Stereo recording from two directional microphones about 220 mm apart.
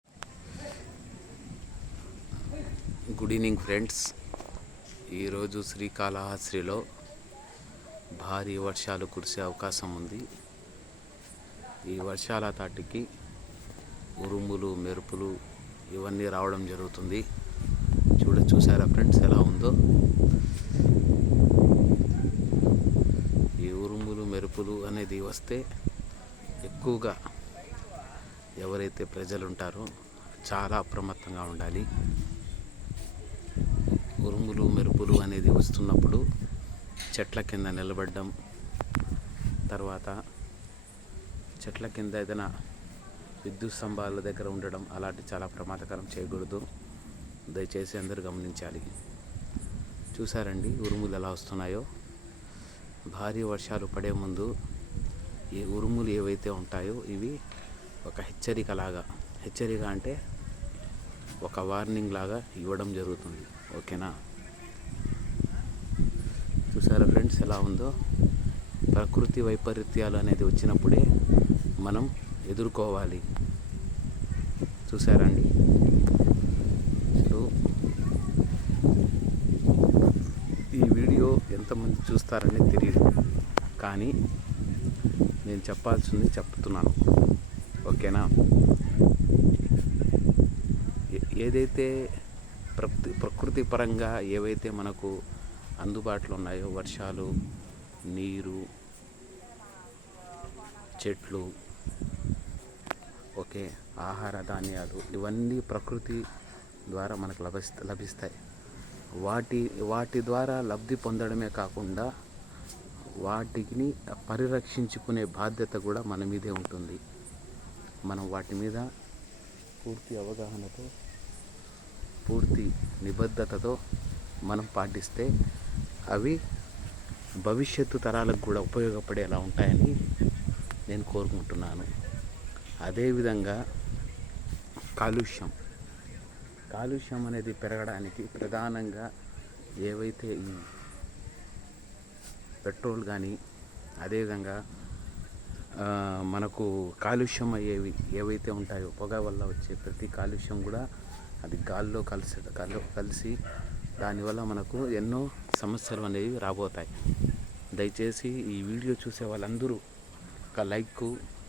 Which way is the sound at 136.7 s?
15° right (ahead or behind).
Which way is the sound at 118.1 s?
5° right (ahead or behind).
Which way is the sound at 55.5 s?
Centre (ahead or behind).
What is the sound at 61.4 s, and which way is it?
Speech, centre (ahead or behind).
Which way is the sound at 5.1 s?
Centre (ahead or behind).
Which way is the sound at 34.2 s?
Centre (ahead or behind).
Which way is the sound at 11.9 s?
5° right (ahead or behind).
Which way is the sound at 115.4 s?
5° right (ahead or behind).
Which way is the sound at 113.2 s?
10° right (ahead or behind).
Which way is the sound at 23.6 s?
5° left (ahead or behind).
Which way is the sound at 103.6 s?
Centre (ahead or behind).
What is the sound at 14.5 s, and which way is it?
Speech, centre (ahead or behind).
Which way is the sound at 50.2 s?
Centre (ahead or behind).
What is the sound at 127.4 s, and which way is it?
Speech, 5° right (ahead or behind).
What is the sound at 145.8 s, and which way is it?
Speech, 5° right (ahead or behind).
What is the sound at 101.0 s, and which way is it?
Speech, centre (ahead or behind).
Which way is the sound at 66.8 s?
10° right (ahead or behind).